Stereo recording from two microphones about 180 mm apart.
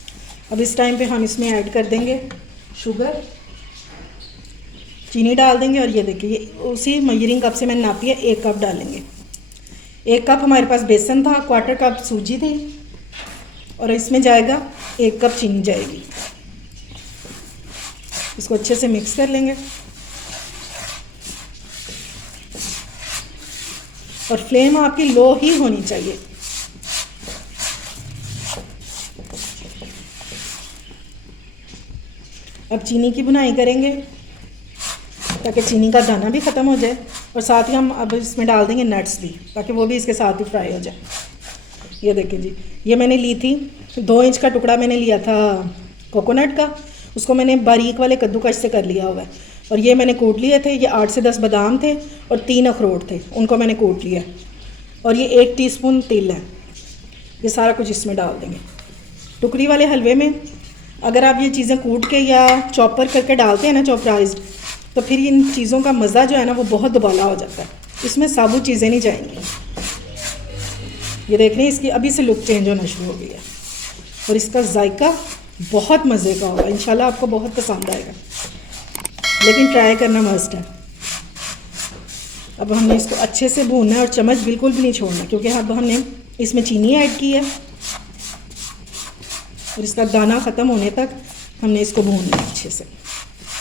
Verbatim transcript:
अब इस टाइम पे हम इसमें ऐड कर देंगे शुगर, चीनी डाल देंगे। और ये देखिए उसी मेजरिंग कप से मैंने नापी है, एक कप डालेंगे। एक कप हमारे पास बेसन था, क्वार्टर कप सूजी थी, और इसमें जाएगा एक कप चीनी जाएगी। इसको अच्छे से मिक्स कर लेंगे और फ्लेम आपकी लो ही होनी चाहिए। अब चीनी की भुनाई करेंगे ताकि चीनी का दाना भी ख़त्म हो जाए, और साथ ही हम अब इसमें डाल देंगे नट्स भी, ताकि वो भी इसके साथ ही फ्राई हो जाए। ये देखिए जी, ये मैंने ली थी दो इंच का टुकड़ा मैंने लिया था कोकोनट का, उसको मैंने बारीक वाले कद्दूकश से कर लिया हुआ है। और ये मैंने कूट लिए थे, ये आठ से दस बादाम थे और तीन अखरोट थे, उनको मैंने कूट लिया। और ये एक टीस्पून तिल है। ये सारा कुछ इसमें डाल देंगे। टुकड़ी वाले हलवे में अगर आप ये चीज़ें कूट के या चॉपर करके डालते हैं ना, चॉपराइज्ड, तो फिर इन चीज़ों का मज़ा जो है ना वो बहुत दुबाला हो जाता है। इसमें साबुत चीज़ें नहीं जाएंगी। ये देख रहे हैं, इसकी अभी से लुक चेंज होना शुरू हो गई है और इसका जायका बहुत मज़े का होगा। इंशाल्लाह आपको बहुत पसंद आएगा, लेकिन ट्राई करना मस्ट है। अब हमने इसको अच्छे से भूनना है और चम्मच बिल्कुल भी नहीं छोड़ना, क्योंकि अब हमने इसमें चीनी ऐड की है और इसका दाना ख़त्म होने तक हमने इसको भूनना है अच्छे से।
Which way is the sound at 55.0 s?
40° left (ahead or behind).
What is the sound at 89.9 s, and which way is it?
A woman's voice, 50° left (ahead or behind).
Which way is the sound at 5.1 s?
45° left (ahead or behind).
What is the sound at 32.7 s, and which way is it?
A woman's voice, 45° left (ahead or behind).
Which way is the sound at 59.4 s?
40° left (ahead or behind).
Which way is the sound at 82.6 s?
45° left (ahead or behind).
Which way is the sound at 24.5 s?
50° left (ahead or behind).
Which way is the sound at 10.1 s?
45° left (ahead or behind).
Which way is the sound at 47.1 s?
40° left (ahead or behind).